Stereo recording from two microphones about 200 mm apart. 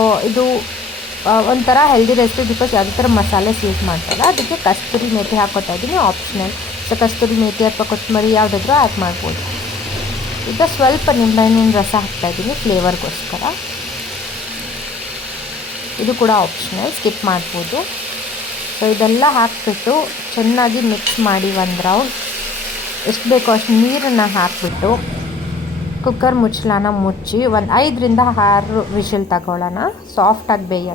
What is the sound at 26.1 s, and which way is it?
A woman's voice, 20° left (ahead or behind).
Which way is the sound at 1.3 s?
15° left (ahead or behind).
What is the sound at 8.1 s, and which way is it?
Speech, 15° left (ahead or behind).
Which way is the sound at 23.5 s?
10° left (ahead or behind).